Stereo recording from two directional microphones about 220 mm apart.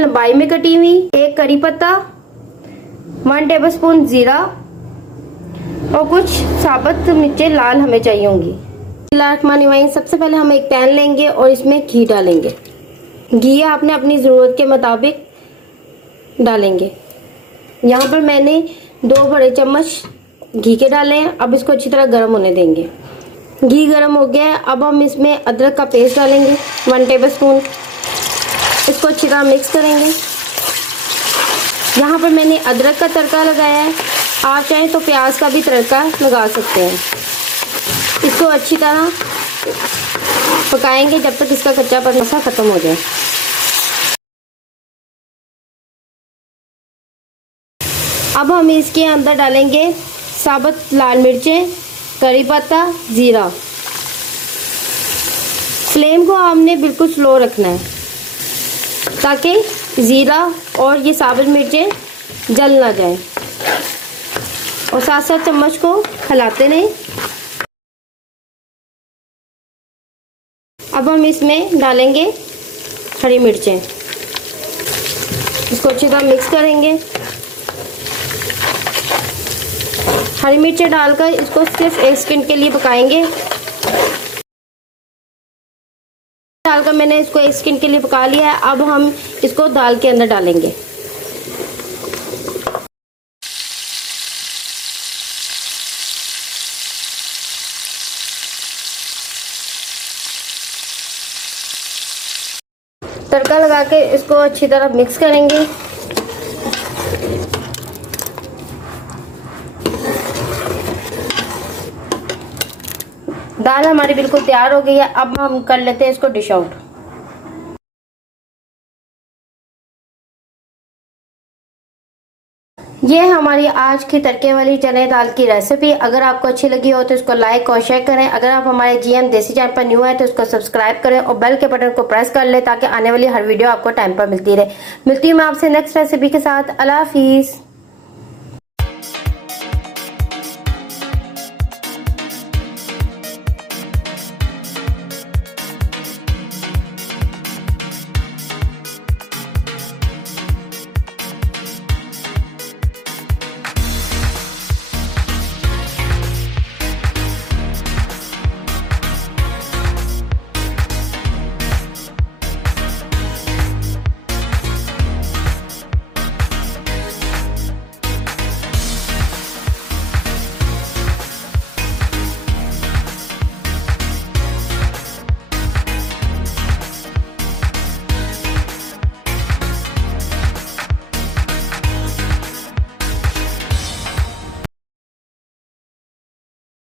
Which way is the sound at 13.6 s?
20° right (ahead or behind).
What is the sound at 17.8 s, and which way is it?
A woman's voice, 25° right (ahead or behind).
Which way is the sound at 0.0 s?
10° right (ahead or behind).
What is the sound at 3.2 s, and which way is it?
A woman's voice, 10° right (ahead or behind).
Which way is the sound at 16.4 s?
20° right (ahead or behind).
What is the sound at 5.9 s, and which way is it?
A woman's voice, 10° right (ahead or behind).